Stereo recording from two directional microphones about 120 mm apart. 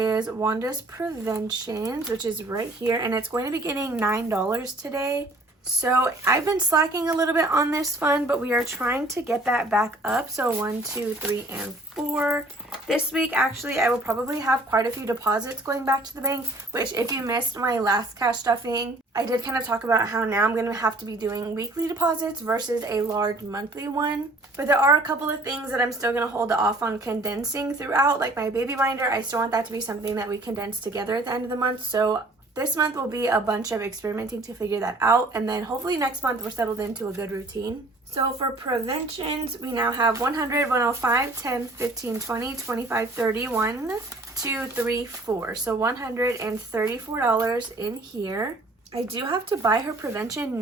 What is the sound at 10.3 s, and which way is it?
A woman's voice, 25° right (ahead or behind).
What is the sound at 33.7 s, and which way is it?
Speech, 25° right (ahead or behind).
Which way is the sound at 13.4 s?
20° right (ahead or behind).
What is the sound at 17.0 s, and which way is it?
A woman's voice, 30° right (ahead or behind).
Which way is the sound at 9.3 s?
10° right (ahead or behind).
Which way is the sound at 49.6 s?
25° right (ahead or behind).